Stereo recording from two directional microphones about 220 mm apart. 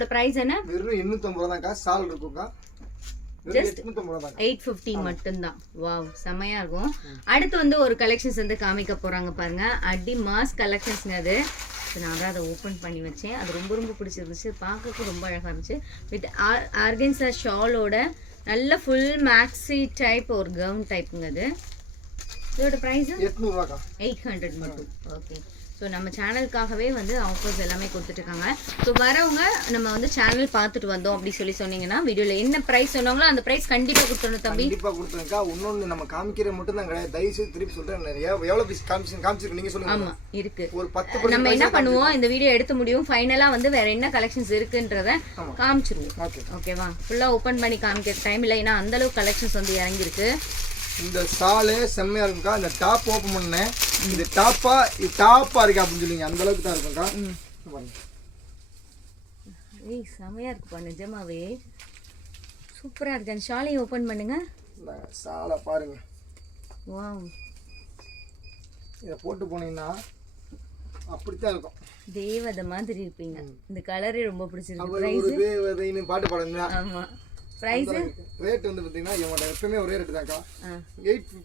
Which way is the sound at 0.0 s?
55° left (ahead or behind).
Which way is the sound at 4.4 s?
55° left (ahead or behind).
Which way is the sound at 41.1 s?
50° left (ahead or behind).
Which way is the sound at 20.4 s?
55° left (ahead or behind).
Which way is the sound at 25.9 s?
50° left (ahead or behind).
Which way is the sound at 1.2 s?
20° left (ahead or behind).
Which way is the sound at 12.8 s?
55° left (ahead or behind).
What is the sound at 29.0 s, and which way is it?
Speech, 65° left (ahead or behind).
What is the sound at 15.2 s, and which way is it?
A woman's voice, 55° left (ahead or behind).